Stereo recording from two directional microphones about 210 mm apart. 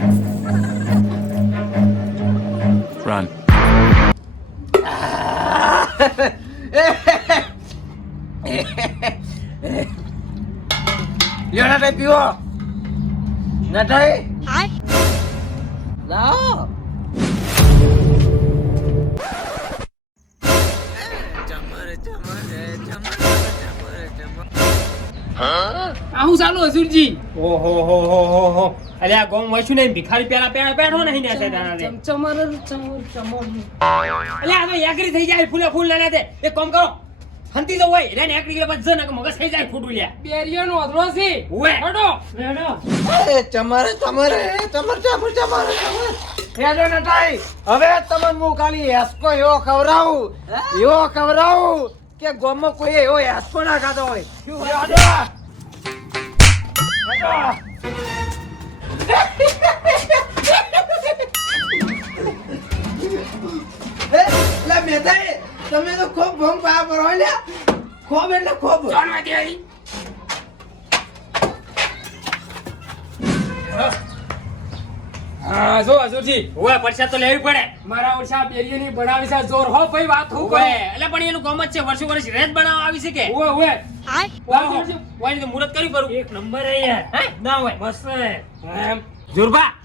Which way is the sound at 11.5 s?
Centre (ahead or behind).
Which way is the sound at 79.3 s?
15° right (ahead or behind).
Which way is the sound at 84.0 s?
Centre (ahead or behind).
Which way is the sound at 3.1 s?
Centre (ahead or behind).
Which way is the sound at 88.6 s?
15° right (ahead or behind).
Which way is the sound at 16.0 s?
25° right (ahead or behind).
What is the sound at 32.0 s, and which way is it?
A man's voice, centre (ahead or behind).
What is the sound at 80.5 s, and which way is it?
A man's voice, centre (ahead or behind).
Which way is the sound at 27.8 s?
10° right (ahead or behind).